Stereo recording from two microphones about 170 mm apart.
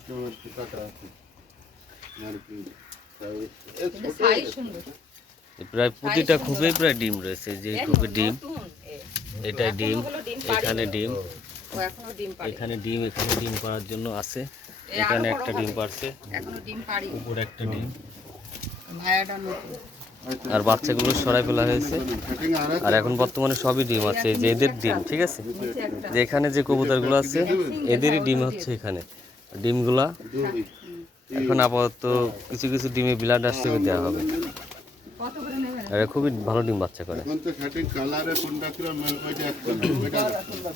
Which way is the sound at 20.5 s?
10° right (ahead or behind).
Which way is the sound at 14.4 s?
10° right (ahead or behind).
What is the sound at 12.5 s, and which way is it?
Speech, 30° left (ahead or behind).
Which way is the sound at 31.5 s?
15° right (ahead or behind).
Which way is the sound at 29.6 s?
25° right (ahead or behind).